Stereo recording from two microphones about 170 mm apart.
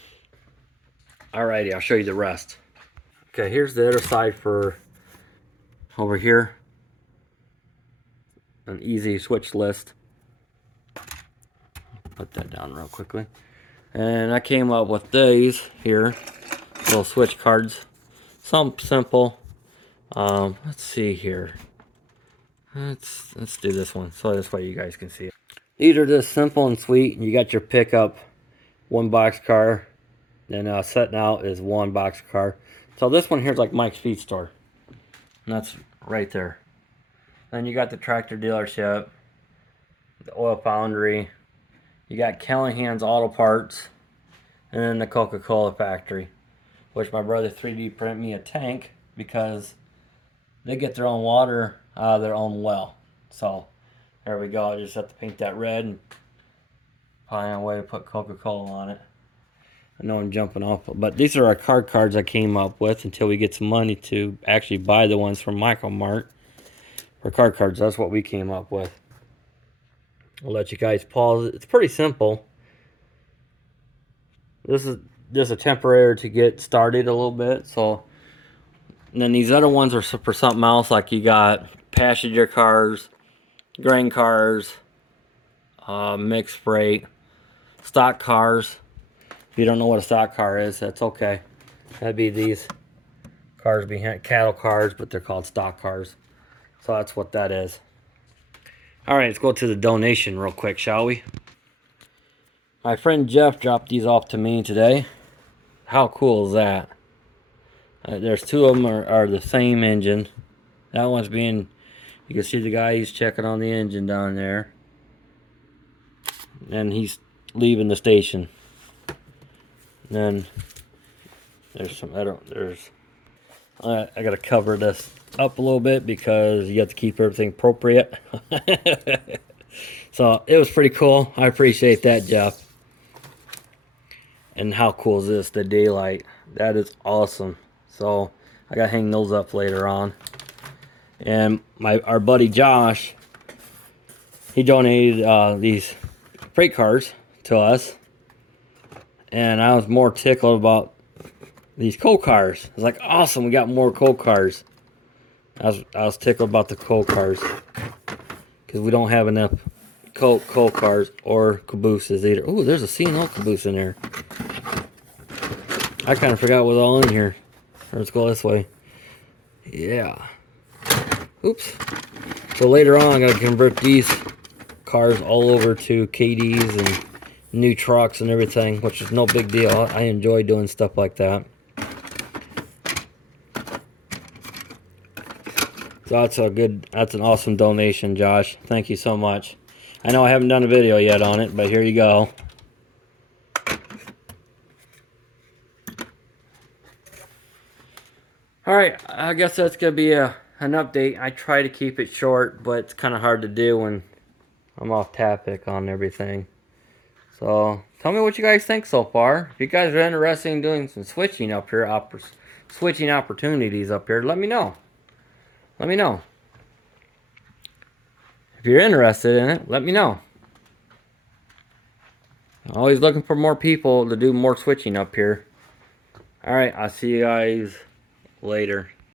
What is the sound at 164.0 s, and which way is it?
Speech, 10° left (ahead or behind).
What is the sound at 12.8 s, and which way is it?
Speech, 20° left (ahead or behind).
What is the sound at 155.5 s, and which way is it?
Speech, 45° left (ahead or behind).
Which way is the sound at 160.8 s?
45° left (ahead or behind).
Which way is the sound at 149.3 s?
50° left (ahead or behind).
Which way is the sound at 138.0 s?
25° left (ahead or behind).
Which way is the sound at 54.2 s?
35° left (ahead or behind).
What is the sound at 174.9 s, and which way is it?
Speech, 60° left (ahead or behind).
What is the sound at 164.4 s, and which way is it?
Wood, 25° left (ahead or behind).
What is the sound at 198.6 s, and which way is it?
Speech, 20° left (ahead or behind).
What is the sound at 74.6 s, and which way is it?
A man's voice, 10° left (ahead or behind).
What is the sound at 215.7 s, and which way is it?
Speech, 15° left (ahead or behind).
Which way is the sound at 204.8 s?
5° left (ahead or behind).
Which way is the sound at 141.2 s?
35° left (ahead or behind).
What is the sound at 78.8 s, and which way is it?
Speech, 50° left (ahead or behind).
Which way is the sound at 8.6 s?
20° left (ahead or behind).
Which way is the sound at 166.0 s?
40° left (ahead or behind).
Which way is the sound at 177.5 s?
50° left (ahead or behind).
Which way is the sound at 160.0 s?
50° left (ahead or behind).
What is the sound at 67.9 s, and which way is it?
Speech, 15° left (ahead or behind).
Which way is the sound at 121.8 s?
35° left (ahead or behind).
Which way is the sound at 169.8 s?
60° left (ahead or behind).